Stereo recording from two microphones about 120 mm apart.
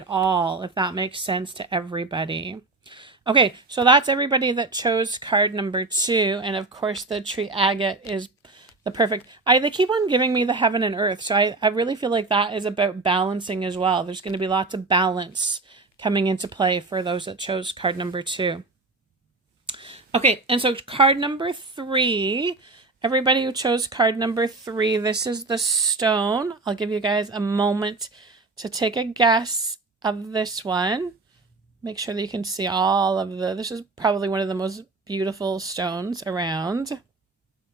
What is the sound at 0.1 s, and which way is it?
Speech, 35° right (ahead or behind).